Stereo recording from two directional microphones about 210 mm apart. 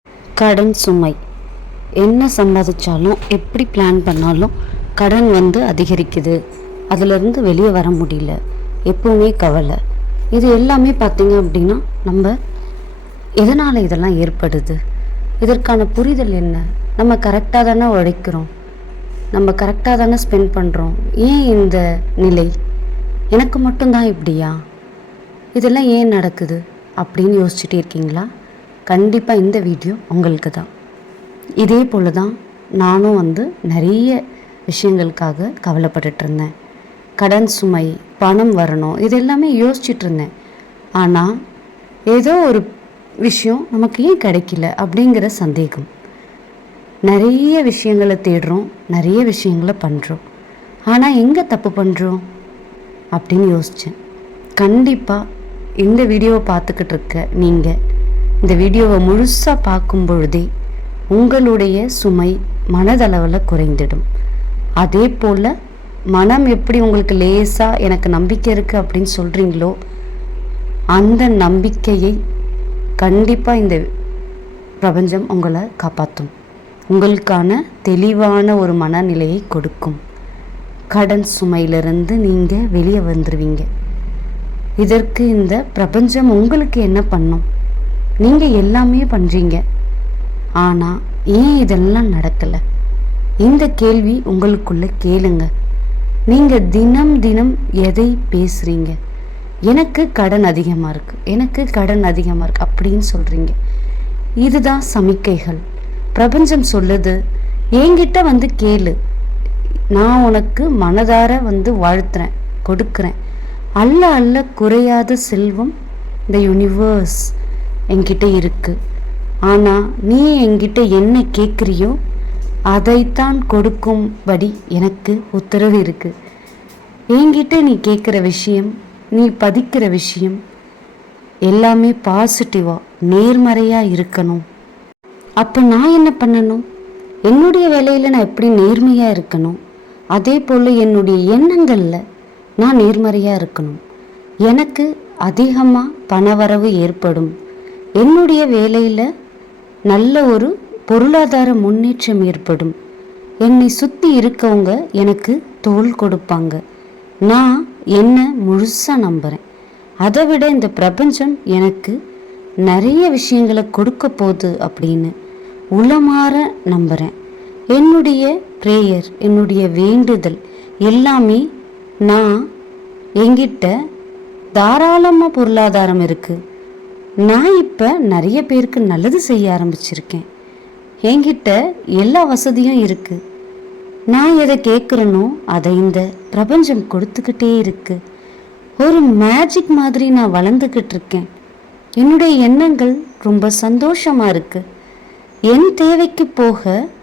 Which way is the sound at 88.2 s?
15° left (ahead or behind).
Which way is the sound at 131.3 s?
20° left (ahead or behind).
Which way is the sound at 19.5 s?
20° left (ahead or behind).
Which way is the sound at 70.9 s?
15° left (ahead or behind).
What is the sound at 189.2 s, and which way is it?
A woman's voice, 20° left (ahead or behind).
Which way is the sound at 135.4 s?
25° left (ahead or behind).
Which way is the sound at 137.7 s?
20° left (ahead or behind).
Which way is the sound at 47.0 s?
15° left (ahead or behind).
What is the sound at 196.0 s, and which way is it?
A woman's voice, 25° left (ahead or behind).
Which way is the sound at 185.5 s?
25° left (ahead or behind).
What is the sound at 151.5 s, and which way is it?
A woman's voice, 10° left (ahead or behind).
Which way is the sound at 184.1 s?
25° left (ahead or behind).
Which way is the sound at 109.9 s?
20° left (ahead or behind).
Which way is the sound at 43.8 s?
20° left (ahead or behind).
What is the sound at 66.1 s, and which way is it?
A woman's voice, 15° left (ahead or behind).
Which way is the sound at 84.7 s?
15° left (ahead or behind).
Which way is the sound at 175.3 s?
20° left (ahead or behind).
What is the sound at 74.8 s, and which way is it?
A woman's voice, 10° left (ahead or behind).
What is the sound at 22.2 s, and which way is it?
A woman's voice, 15° left (ahead or behind).